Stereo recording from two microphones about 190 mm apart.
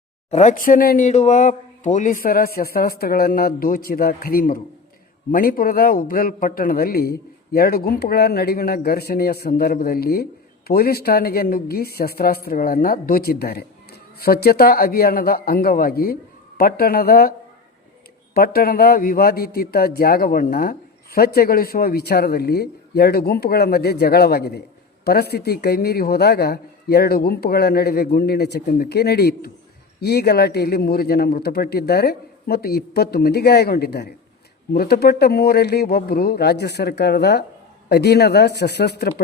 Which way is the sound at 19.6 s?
55° left (ahead or behind).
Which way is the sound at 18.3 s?
55° left (ahead or behind).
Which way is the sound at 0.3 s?
40° left (ahead or behind).